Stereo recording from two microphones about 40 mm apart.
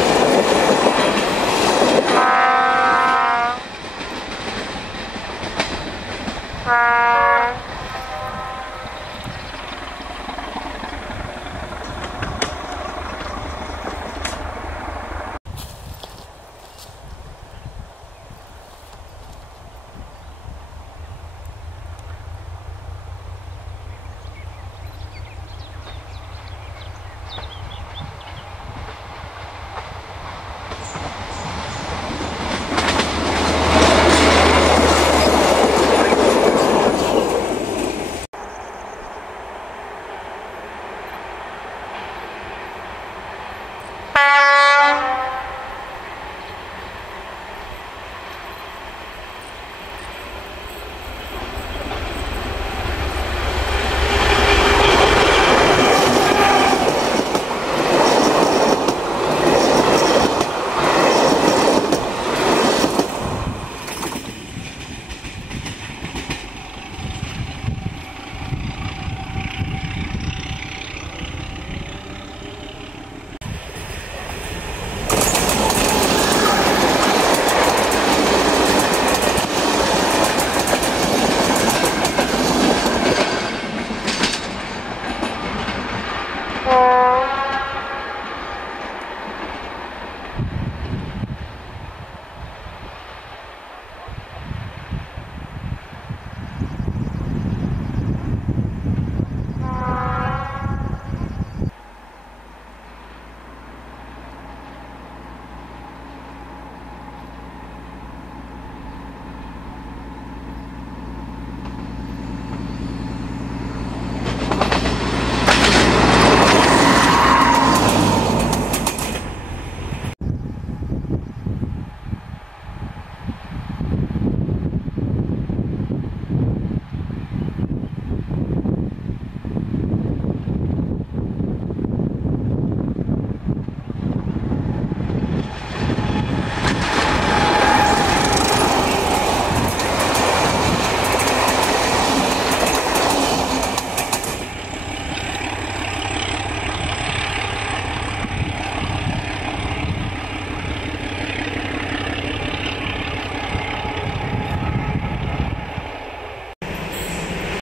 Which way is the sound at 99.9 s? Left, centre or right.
Centre.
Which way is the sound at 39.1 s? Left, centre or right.
Centre.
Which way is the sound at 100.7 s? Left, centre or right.
Centre.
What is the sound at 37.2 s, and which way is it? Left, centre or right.
Train, right.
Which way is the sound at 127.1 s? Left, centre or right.
Centre.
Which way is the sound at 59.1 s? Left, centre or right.
Centre.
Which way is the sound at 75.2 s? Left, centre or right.
Centre.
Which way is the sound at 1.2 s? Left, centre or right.
Centre.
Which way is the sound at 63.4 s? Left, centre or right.
Right.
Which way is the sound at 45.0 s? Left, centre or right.
Centre.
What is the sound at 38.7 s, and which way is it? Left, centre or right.
Vehicle, centre.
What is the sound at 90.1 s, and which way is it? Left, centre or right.
Wind, left.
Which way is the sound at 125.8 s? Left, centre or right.
Centre.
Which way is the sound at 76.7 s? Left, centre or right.
Centre.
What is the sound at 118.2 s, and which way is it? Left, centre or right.
Vehicle, centre.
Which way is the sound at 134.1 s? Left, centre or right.
Centre.